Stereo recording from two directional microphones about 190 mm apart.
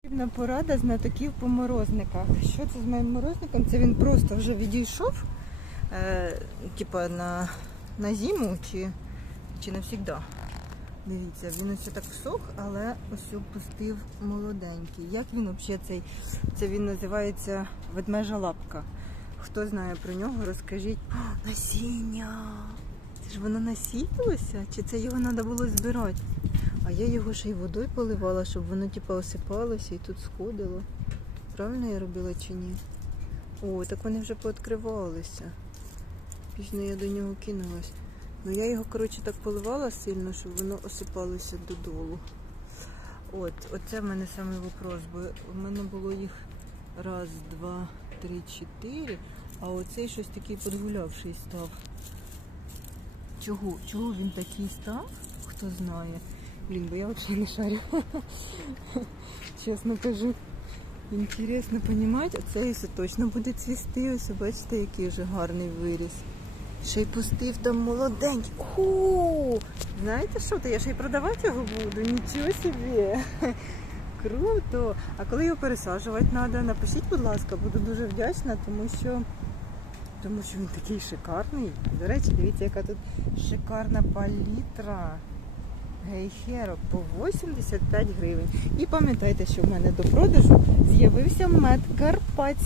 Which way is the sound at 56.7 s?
30° right (ahead or behind).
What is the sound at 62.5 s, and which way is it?
Speech, 15° right (ahead or behind).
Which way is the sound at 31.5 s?
10° right (ahead or behind).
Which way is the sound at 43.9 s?
5° right (ahead or behind).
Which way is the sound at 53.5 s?
15° right (ahead or behind).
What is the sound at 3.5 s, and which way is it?
Speech, 45° right (ahead or behind).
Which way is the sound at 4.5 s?
25° right (ahead or behind).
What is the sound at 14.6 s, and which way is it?
Speech, 25° right (ahead or behind).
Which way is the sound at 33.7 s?
10° right (ahead or behind).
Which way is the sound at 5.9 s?
5° right (ahead or behind).